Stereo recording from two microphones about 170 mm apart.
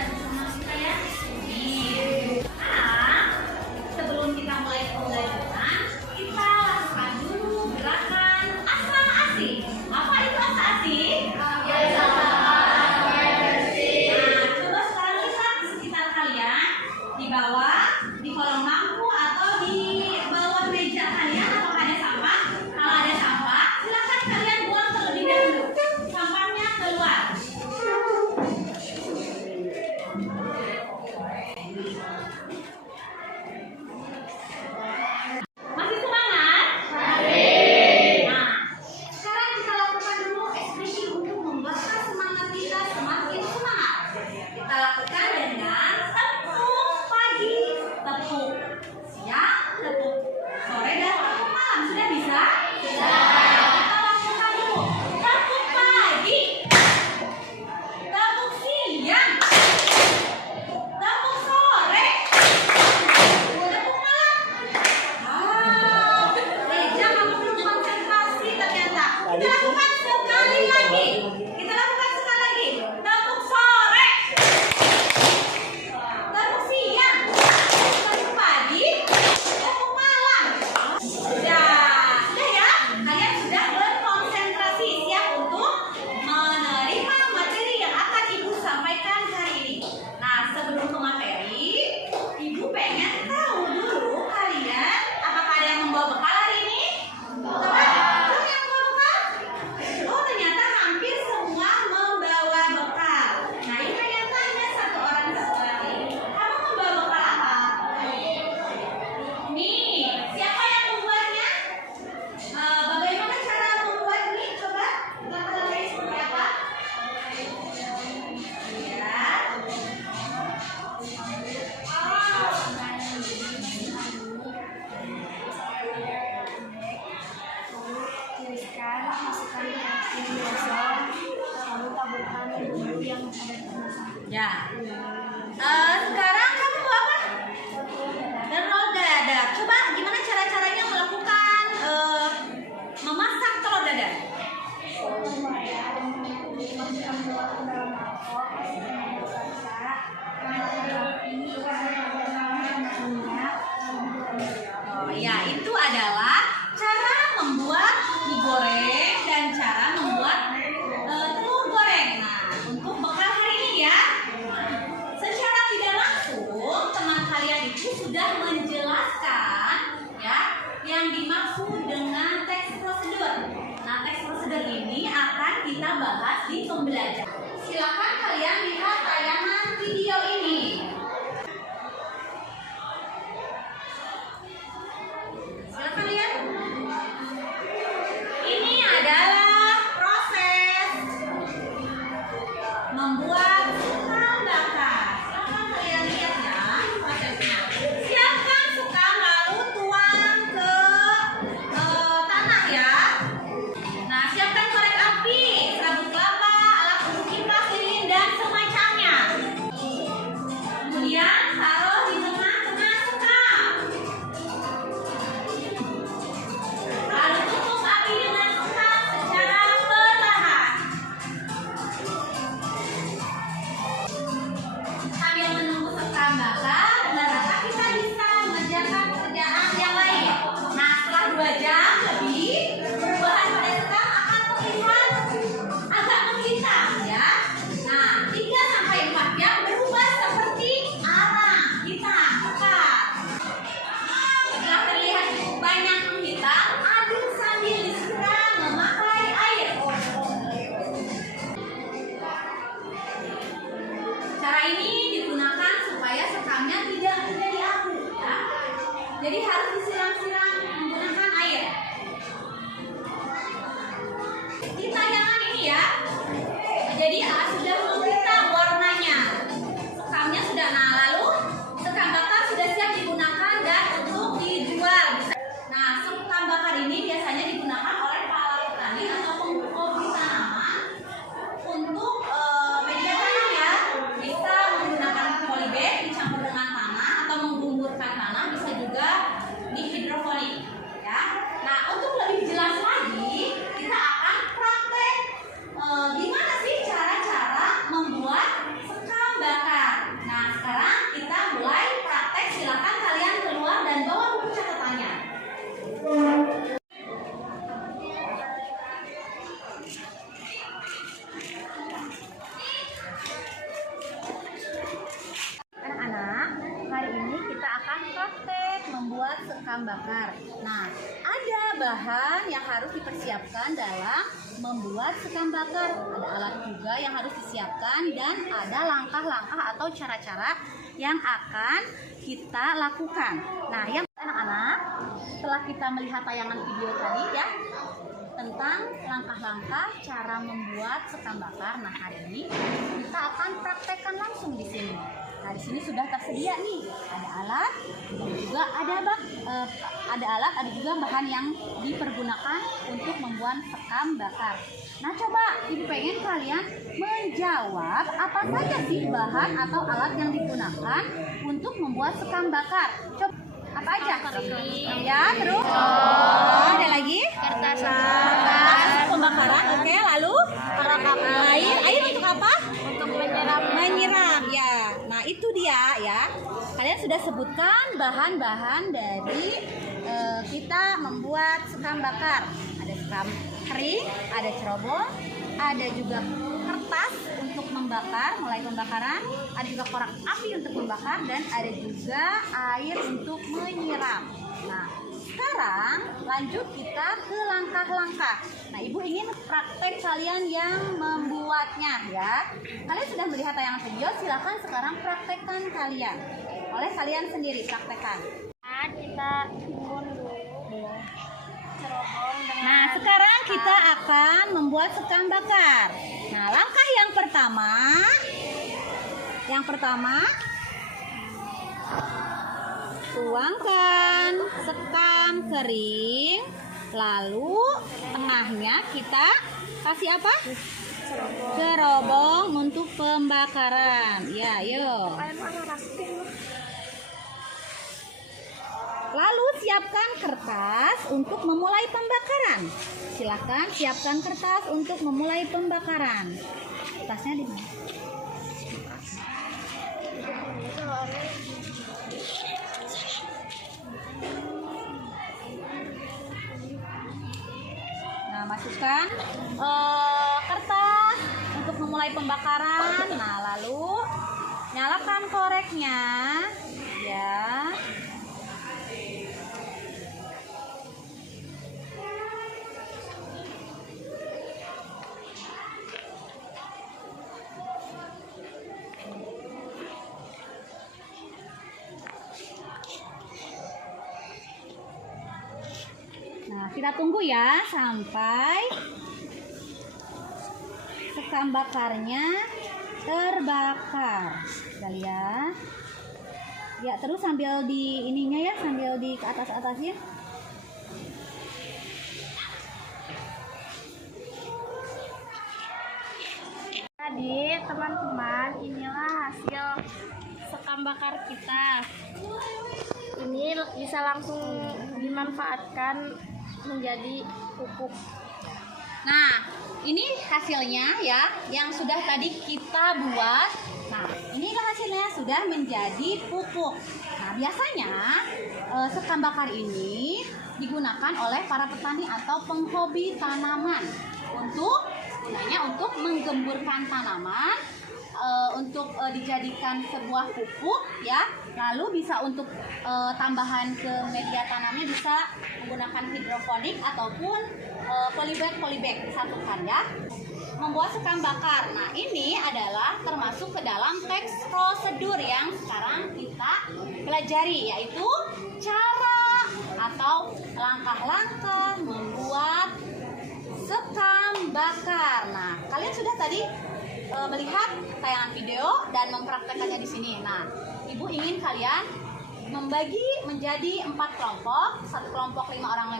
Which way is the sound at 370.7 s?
15° right (ahead or behind).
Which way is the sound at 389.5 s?
5° right (ahead or behind).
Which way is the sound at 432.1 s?
35° right (ahead or behind).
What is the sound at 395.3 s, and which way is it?
A child's voice, 25° right (ahead or behind).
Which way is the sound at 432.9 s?
35° right (ahead or behind).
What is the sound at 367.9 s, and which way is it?
Speech, 15° left (ahead or behind).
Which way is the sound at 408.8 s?
Centre (ahead or behind).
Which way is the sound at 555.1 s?
35° left (ahead or behind).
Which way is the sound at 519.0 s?
70° left (ahead or behind).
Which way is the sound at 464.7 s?
20° right (ahead or behind).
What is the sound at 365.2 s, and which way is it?
A woman's voice, 10° right (ahead or behind).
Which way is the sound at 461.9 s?
25° right (ahead or behind).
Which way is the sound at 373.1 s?
20° right (ahead or behind).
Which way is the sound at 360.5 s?
15° right (ahead or behind).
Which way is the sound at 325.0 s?
25° right (ahead or behind).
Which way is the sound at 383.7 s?
15° right (ahead or behind).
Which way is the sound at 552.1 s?
40° left (ahead or behind).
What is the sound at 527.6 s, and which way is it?
A woman's voice, 30° left (ahead or behind).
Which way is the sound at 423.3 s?
30° right (ahead or behind).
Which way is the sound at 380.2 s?
20° right (ahead or behind).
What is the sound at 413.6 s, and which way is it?
A woman's voice, 40° right (ahead or behind).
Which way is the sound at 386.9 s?
15° right (ahead or behind).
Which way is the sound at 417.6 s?
40° right (ahead or behind).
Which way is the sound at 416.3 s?
35° right (ahead or behind).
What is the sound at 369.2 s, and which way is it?
A woman's voice, 30° right (ahead or behind).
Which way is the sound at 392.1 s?
15° right (ahead or behind).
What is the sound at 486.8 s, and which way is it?
A woman's voice, 60° right (ahead or behind).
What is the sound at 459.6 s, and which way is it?
Female singing, 30° right (ahead or behind).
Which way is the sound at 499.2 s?
45° right (ahead or behind).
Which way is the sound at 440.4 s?
50° right (ahead or behind).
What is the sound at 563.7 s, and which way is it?
Speech, 25° left (ahead or behind).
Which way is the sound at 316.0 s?
10° right (ahead or behind).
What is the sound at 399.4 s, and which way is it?
A child's voice, 25° right (ahead or behind).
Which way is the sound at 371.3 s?
30° right (ahead or behind).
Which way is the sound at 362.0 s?
15° right (ahead or behind).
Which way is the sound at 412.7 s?
45° right (ahead or behind).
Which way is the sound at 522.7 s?
30° left (ahead or behind).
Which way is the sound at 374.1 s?
30° right (ahead or behind).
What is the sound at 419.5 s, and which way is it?
A woman's voice, 30° right (ahead or behind).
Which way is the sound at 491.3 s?
40° right (ahead or behind).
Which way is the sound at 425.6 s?
25° right (ahead or behind).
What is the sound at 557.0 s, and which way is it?
A woman's voice, 40° left (ahead or behind).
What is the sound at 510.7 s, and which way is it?
A woman's voice, 30° right (ahead or behind).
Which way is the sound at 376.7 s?
35° right (ahead or behind).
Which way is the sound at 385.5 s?
15° right (ahead or behind).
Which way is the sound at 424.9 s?
35° right (ahead or behind).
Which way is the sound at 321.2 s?
20° right (ahead or behind).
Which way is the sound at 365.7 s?
5° left (ahead or behind).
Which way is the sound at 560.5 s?
30° left (ahead or behind).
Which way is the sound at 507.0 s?
15° right (ahead or behind).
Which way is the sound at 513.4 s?
30° right (ahead or behind).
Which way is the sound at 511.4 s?
50° right (ahead or behind).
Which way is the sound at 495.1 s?
35° right (ahead or behind).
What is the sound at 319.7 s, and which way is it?
A woman's voice, 15° right (ahead or behind).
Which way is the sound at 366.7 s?
35° right (ahead or behind).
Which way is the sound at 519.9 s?
60° left (ahead or behind).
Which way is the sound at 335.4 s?
20° right (ahead or behind).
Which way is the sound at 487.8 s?
40° right (ahead or behind).